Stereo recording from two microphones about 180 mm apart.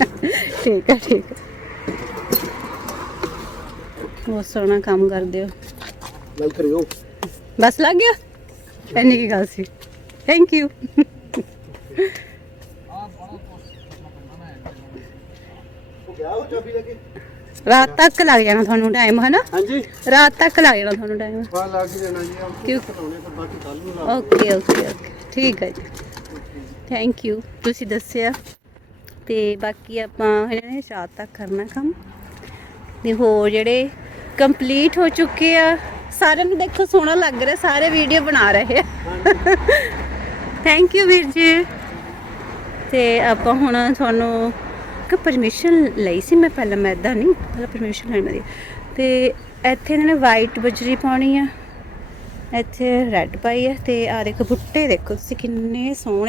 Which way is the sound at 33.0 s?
5° right (ahead or behind).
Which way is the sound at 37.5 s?
20° right (ahead or behind).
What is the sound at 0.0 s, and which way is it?
Speech, 20° right (ahead or behind).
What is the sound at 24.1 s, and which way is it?
Speech, 20° right (ahead or behind).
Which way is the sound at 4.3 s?
20° right (ahead or behind).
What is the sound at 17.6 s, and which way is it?
Speech, 15° right (ahead or behind).